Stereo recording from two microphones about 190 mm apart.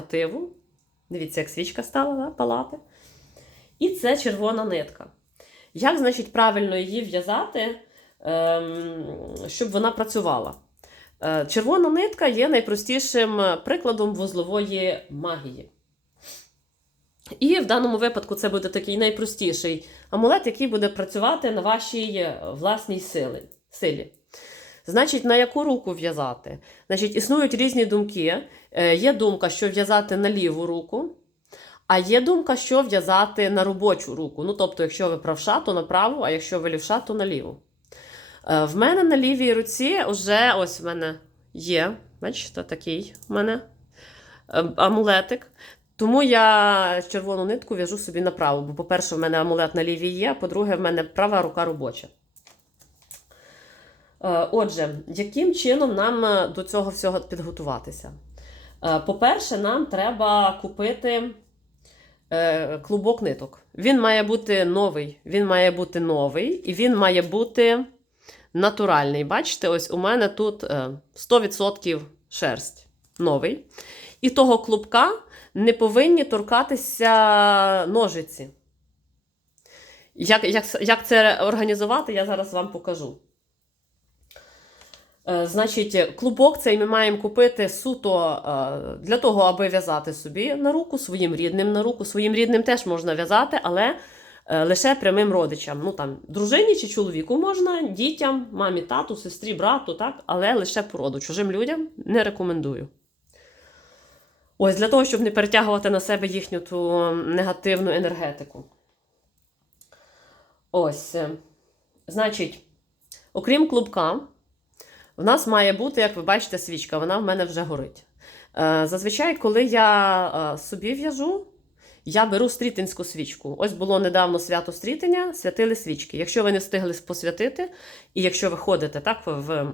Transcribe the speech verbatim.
мотиву. Дивіться, як свічка стала, да, палати. І це червона нитка. Як, значить, правильно її в'язати, щоб вона працювала? Червона нитка є найпростішим прикладом вузлової магії. І в даному випадку це буде такий найпростіший амулет, який буде працювати на вашій власній силі. силі. Значить, на яку руку в'язати? Значить, існують різні думки. Є думка, що в'язати на ліву руку, а є думка, що в'язати на робочу руку. Ну, тобто, якщо ви правша, то на праву, а якщо ви лівша, то на ліву. В мене на лівій руці вже, ось в мене є, бачите, такий в мене амулетик. Тому я червону нитку в'яжу собі на праву, бо, по-перше, в мене амулет на лівій є, по-друге, в мене права рука робоча. Отже, яким чином нам до цього всього підготуватися? По-перше, нам треба купити клубок ниток. Він має бути новий, він має бути новий і він має бути натуральний. Бачите, ось у мене тут сто відсотків шерсть новий. І того клубка не повинні торкатися ножиці. Як, як, як це організувати, я зараз вам покажу. Значить, клубок цей ми маємо купити суто для того, аби в'язати собі на руку, своїм рідним на руку. Своїм рідним теж можна в'язати, але лише прямим родичам. Ну, там, дружині чи чоловіку можна, дітям, мамі, тату, сестрі, брату, так? Але лише по роду. Чужим людям не рекомендую. Ось, для того, щоб не перетягувати на себе їхню ту негативну енергетику. Ось. Значить, окрім клубка, в нас має бути, як ви бачите, свічка. Вона в мене вже горить. Зазвичай, коли я собі в'яжу, я беру стрітинську свічку. Ось було недавно свято стрітення, святили свічки. Якщо ви не встигли посвятити, і якщо ви ходите так в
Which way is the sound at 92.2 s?
5° left (ahead or behind).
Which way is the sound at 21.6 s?
25° left (ahead or behind).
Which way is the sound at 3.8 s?
5° left (ahead or behind).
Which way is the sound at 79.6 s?
15° left (ahead or behind).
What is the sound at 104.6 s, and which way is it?
Speech, 15° left (ahead or behind).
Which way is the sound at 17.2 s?
Centre (ahead or behind).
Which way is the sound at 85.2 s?
20° left (ahead or behind).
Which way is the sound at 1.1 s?
15° left (ahead or behind).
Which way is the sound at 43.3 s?
5° right (ahead or behind).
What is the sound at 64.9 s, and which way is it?
Speech, 5° left (ahead or behind).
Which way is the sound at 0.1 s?
5° left (ahead or behind).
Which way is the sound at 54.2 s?
20° left (ahead or behind).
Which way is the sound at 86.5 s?
15° left (ahead or behind).